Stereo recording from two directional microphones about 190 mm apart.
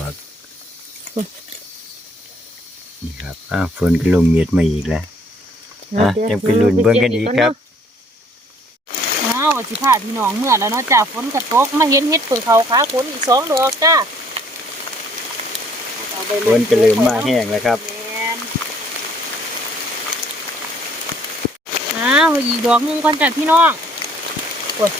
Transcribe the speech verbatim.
นี่ครับอ้าวฝนก็ลงเม็ดมาอีกแล้วอ่ะยังไปลุ้นเบิ่งกันอีกครับอ้าวสิพาพี่น้องเมื่อแล้วเนาะจ้าฝนกระตกมาเห็นเฮ็ดเปิดเขาขาฝนอีกสองดอกจ้าฝนก็เริ่มมาแห้งแล้วครับอ้าวอีกดอกนึงก่อนจ้าพี่น้องกด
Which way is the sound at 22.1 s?
5° right (ahead or behind).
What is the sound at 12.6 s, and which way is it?
Speech, 20° right (ahead or behind).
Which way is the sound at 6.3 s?
5° right (ahead or behind).